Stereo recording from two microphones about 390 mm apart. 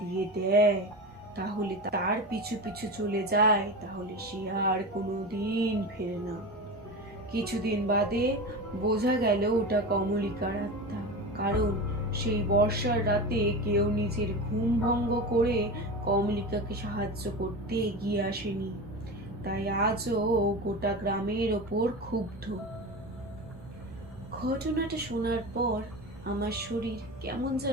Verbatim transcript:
দিয়ে দেয় তাহলে তার পিছু পিছু চলে যায়, তাহলে সে আর কোনোদিন ফেরে না। কিছুদিন বাদে বোঝা গেল ওটা কমলিকার আত্মা, কারণ সেই বর্ষার রাতে কেউ নিজের ঘুম ভঙ্গ করে কমলিকাকে সাহায্য করতে এগিয়ে আসেনি। তাই আজও গোটা গ্রামের ওপর ক্ষুব্ধ। ঘটনাটা শোনার পর আমার শরীর কেমন যেন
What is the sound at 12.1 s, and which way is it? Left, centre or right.
Speech, right.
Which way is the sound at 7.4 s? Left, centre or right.
Right.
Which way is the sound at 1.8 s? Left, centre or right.
Right.